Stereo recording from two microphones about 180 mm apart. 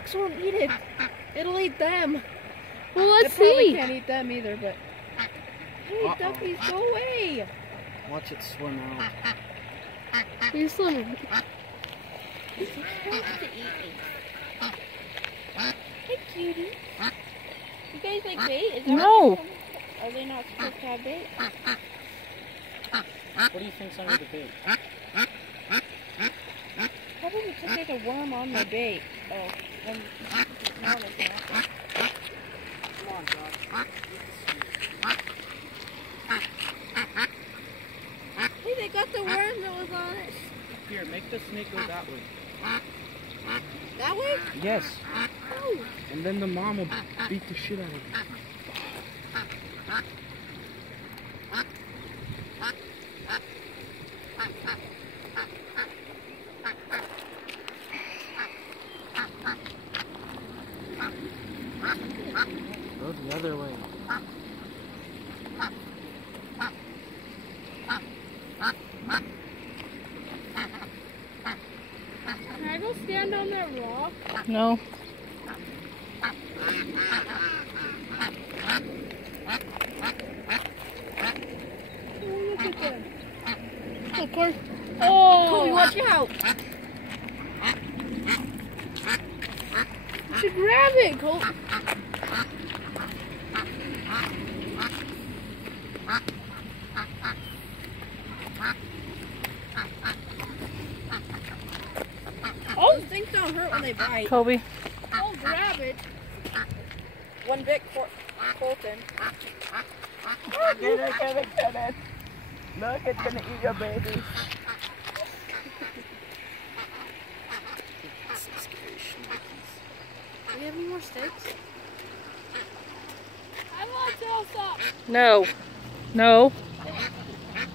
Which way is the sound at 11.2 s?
40° right (ahead or behind).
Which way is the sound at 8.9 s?
40° right (ahead or behind).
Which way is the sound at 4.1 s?
60° right (ahead or behind).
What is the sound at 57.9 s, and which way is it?
Duck, 5° right (ahead or behind).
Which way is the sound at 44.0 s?
50° right (ahead or behind).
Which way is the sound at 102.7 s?
50° right (ahead or behind).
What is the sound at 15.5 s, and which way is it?
Quack, 35° right (ahead or behind).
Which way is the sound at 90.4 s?
45° right (ahead or behind).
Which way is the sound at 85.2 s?
50° right (ahead or behind).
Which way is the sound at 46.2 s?
45° right (ahead or behind).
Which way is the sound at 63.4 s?
20° right (ahead or behind).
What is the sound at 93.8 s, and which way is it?
Duck, 50° right (ahead or behind).